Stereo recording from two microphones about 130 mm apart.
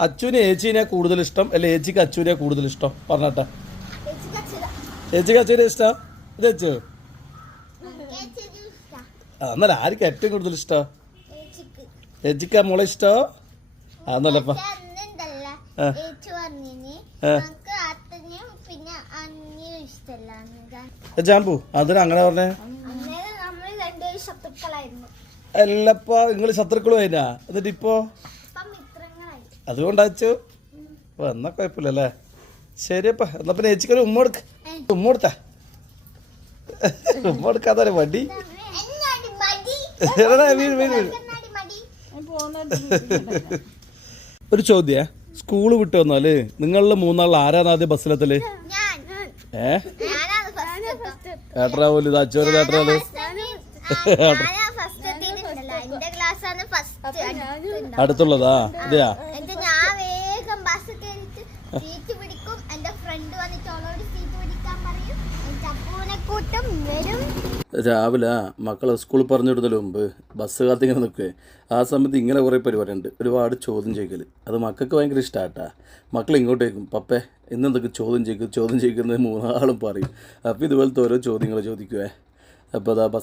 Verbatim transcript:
അച്ചുവിന് ഏച്ചിനെ കൂടുതൽ ഇഷ്ടം അല്ലെ ഏച്ചിക്ക് അച്ചുവിനെ കൂടുതൽ ഇഷ്ടം? പറഞ്ഞാട്ടെ. ഏച്ചിക്ക് അച്ചുവിനെ ഇഷ്ടം? ഇത് അച്ചു എന്നാലും ആർക്കും ഏറ്റവും കൂടുതൽ ഇഷ്ടം? ഏച്ചിക്കാ മോളെ ഇഷ്ടം? ആന്നല്ലപ്പ ജാമ്പു അതിന് അങ്ങനെ പറഞ്ഞേ? അല്ലപ്പ നിങ്ങള് ശത്രുക്കളും അതിനാ എന്നിട്ട് ഇപ്പോ അതുകൊണ്ടാച്ചു എന്നാ കുഴപ്പമില്ലല്ലേ. ശരിയപ്പ എന്നാ പിന്നെ ഏച്ചിക്കൊരു ഉമ്മ കൊടുക്ക. ഉമ്മ കൊടുത്താ ഉമ്മ കൊടുക്കാതെ വടി ഒരു ചോദ്യ സ്കൂള് വിട്ട് വന്നാല് നിങ്ങളില് മൂന്നാളിൽ ആരാണ് ആദ്യം ബസ്സിലെത്തല്? ഏ ഏട്ടറാ പോലും ഇത് അച്ചോര് ഏട്ടറാണ്. അടുത്തുള്ളതാ ഇതെയാ? രാവിലെ മക്കളെ സ്കൂളിൽ പറഞ്ഞു വിടുന്നതിന് മുമ്പ് ബസ് കാത്തിങ്ങനെ നിൽക്കുക. ആ സമയത്ത് ഇങ്ങനെ കുറേ പരിപാടി ഉണ്ട്, ഒരുപാട് ചോദ്യം ചെയ്യൽ. അത് മക്കൾക്ക് ഭയങ്കര ഇഷ്ടമാട്ടാ. മക്കൾ ഇങ്ങോട്ടേക്കും പപ്പേ ഇന്നെന്തൊക്കെ ചോദ്യം ചെയ്യും ചോദ്യം ചെയ്യുന്നത് മൂന്നാളും പറയും. അപ്പോൾ ഇതുപോലത്തെ ഓരോ ചോദ്യങ്ങൾ ചോദിക്കുവേ. അപ്പോൾ അതാ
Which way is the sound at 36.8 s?
70° left (ahead or behind).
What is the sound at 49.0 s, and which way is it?
Babbling, 10° left (ahead or behind).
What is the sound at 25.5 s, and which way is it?
A man's voice, 65° left (ahead or behind).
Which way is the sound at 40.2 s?
60° left (ahead or behind).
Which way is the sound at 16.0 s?
30° left (ahead or behind).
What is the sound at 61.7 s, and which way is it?
Speech, 45° left (ahead or behind).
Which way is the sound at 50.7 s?
10° left (ahead or behind).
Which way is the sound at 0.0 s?
55° left (ahead or behind).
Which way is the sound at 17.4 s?
30° left (ahead or behind).